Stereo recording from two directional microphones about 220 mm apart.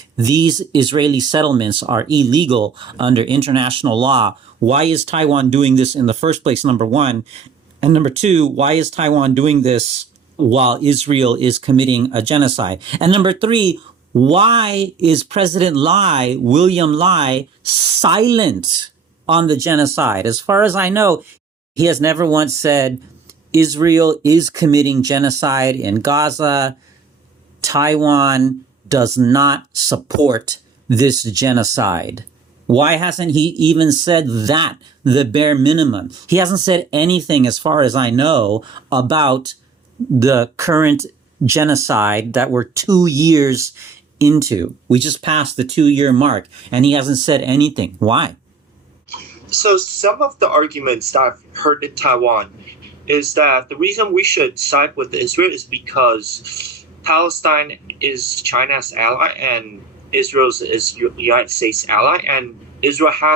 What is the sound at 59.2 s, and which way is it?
Speech, 40° right (ahead or behind).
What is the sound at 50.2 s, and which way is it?
Speech, 30° right (ahead or behind).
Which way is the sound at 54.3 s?
45° right (ahead or behind).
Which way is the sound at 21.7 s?
15° right (ahead or behind).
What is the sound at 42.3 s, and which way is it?
Speech, 10° right (ahead or behind).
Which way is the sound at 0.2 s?
15° right (ahead or behind).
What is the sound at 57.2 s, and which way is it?
Speech, 45° right (ahead or behind).